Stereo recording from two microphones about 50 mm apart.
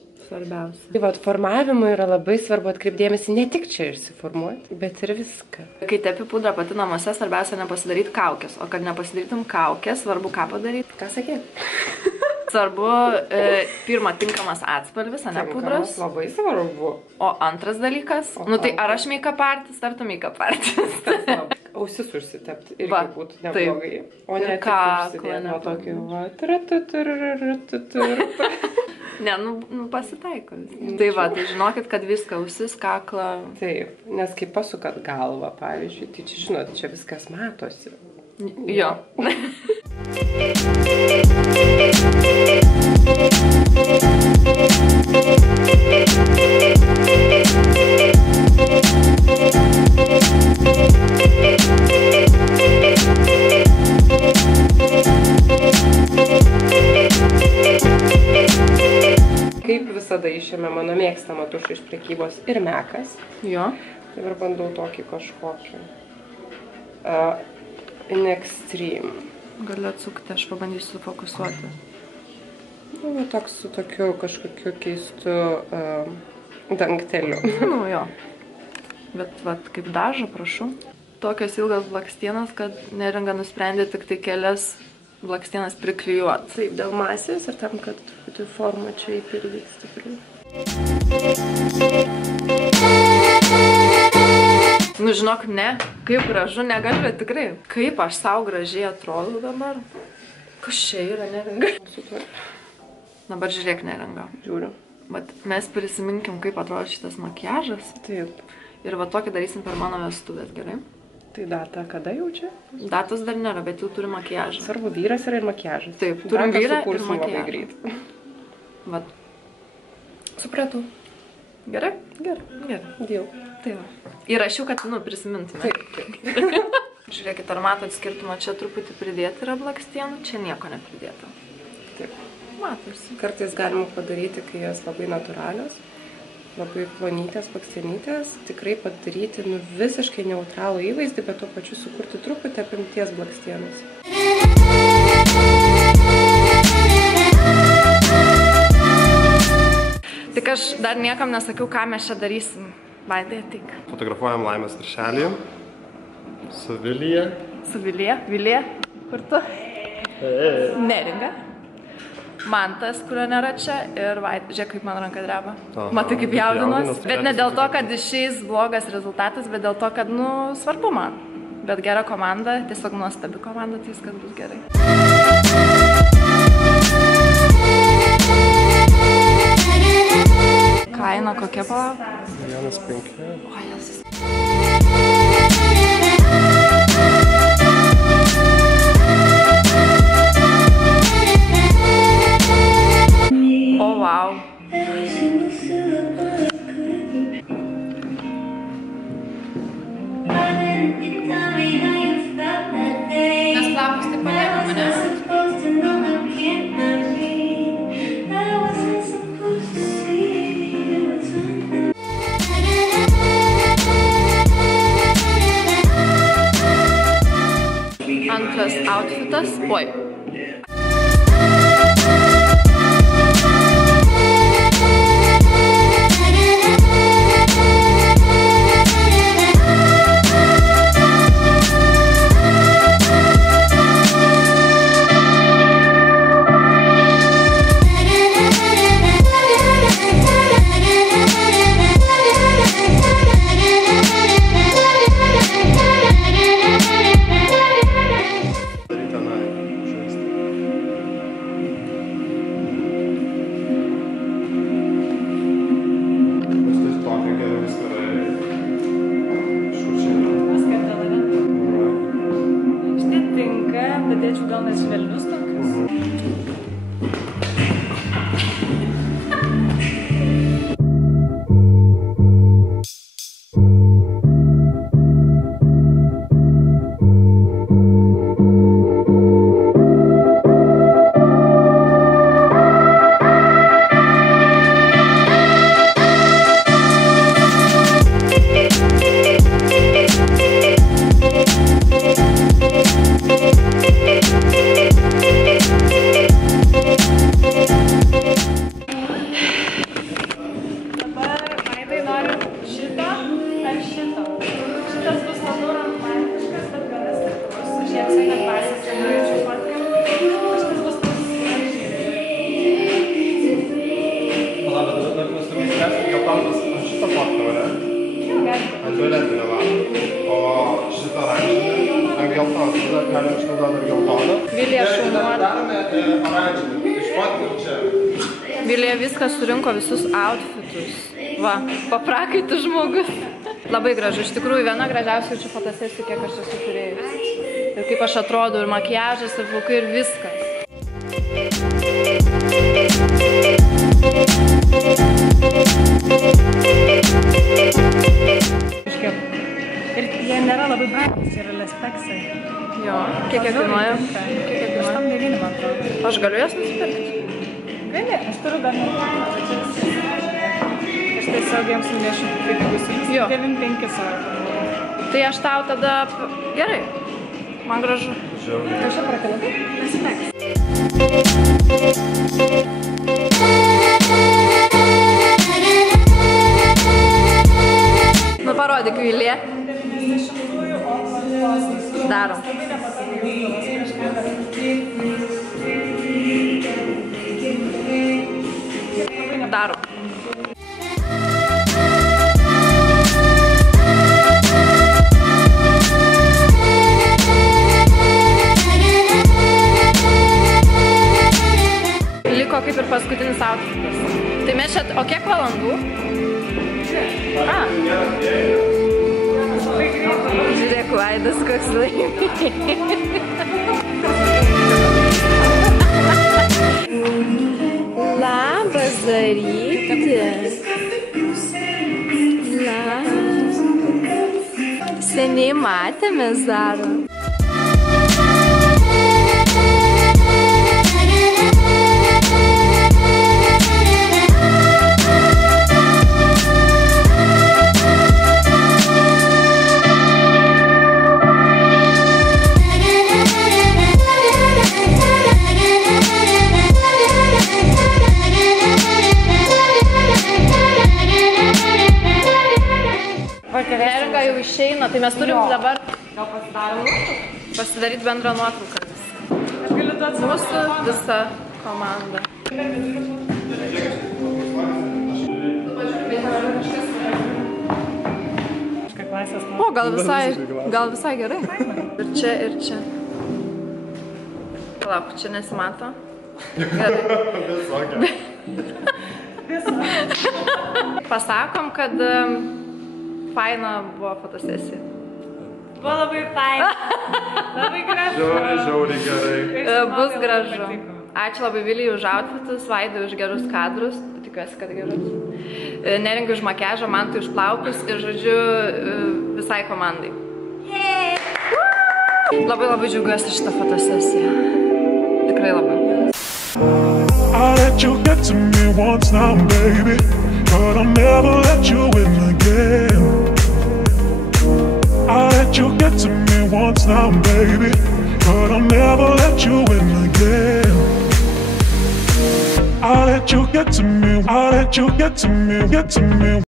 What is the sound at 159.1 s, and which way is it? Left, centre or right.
Speech, left.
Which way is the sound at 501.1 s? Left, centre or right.
Right.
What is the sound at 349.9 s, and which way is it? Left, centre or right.
Speech, right.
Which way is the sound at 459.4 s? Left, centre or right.
Left.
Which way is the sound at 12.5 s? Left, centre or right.
Centre.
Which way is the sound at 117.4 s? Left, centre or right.
Right.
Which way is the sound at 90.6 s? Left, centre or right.
Centre.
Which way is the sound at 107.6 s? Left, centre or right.
Centre.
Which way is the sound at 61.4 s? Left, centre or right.
Right.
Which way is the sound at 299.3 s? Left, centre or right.
Right.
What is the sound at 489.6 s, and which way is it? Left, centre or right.
A woman's voice, centre.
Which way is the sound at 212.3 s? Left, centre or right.
Centre.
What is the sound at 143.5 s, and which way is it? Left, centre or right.
Speech, right.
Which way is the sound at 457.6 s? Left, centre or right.
Centre.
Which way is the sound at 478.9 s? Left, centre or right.
Centre.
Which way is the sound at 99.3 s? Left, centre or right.
Centre.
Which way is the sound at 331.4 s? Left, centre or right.
Left.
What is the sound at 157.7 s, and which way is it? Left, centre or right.
A woman's voice, left.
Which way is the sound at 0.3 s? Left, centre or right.
Centre.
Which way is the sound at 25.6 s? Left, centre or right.
Right.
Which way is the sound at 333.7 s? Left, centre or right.
Centre.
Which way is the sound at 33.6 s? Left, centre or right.
Right.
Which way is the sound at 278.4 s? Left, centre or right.
Centre.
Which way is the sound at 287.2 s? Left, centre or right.
Centre.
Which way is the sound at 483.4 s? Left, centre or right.
Centre.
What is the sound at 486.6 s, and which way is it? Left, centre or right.
A woman's voice, left.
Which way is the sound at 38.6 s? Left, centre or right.
Centre.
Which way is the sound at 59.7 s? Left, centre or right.
Right.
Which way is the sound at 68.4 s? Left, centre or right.
Right.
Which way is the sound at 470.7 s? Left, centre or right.
Centre.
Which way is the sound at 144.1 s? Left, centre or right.
Centre.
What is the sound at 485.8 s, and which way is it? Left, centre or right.
Speech, centre.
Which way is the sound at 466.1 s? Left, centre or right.
Centre.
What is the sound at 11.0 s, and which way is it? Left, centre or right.
A woman's voice, right.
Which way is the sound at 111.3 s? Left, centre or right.
Right.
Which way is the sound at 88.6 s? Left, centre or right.
Centre.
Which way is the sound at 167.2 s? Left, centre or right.
Right.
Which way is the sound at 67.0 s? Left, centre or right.
Centre.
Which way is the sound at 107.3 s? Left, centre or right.
Centre.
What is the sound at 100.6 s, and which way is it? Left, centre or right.
Speech, centre.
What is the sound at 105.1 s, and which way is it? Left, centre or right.
Speech, centre.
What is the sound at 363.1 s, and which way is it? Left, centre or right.
Speech, right.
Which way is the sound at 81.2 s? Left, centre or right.
Centre.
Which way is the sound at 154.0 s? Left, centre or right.
Centre.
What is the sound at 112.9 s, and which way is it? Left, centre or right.
Speech, centre.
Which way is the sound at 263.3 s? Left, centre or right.
Left.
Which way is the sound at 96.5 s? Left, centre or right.
Centre.